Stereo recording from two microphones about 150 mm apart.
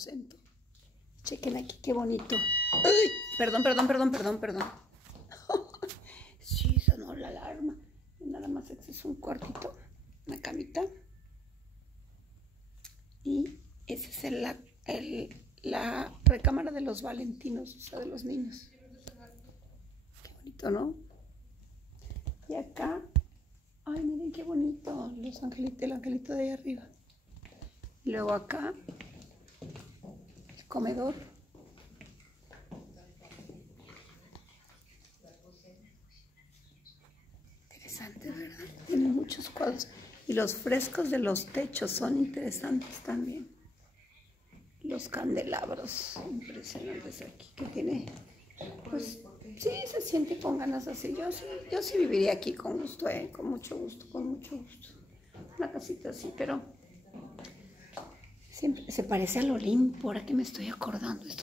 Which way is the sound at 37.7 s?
20° left (ahead or behind).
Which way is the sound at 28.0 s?
10° right (ahead or behind).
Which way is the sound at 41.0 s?
10° left (ahead or behind).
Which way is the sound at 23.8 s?
15° right (ahead or behind).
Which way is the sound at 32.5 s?
25° left (ahead or behind).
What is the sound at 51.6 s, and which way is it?
A woman's voice, centre (ahead or behind).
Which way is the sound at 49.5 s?
20° right (ahead or behind).